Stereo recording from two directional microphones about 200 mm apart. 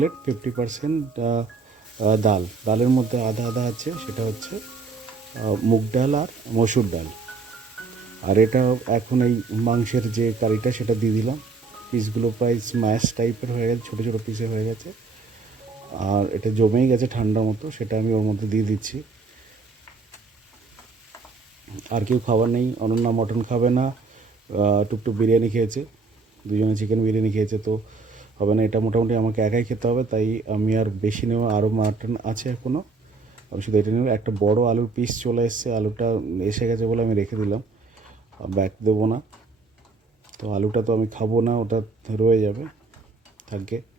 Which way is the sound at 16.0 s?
35° right (ahead or behind).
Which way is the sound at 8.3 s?
45° right (ahead or behind).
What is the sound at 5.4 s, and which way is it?
Speech, 35° right (ahead or behind).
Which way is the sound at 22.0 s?
40° right (ahead or behind).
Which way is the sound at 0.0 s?
40° right (ahead or behind).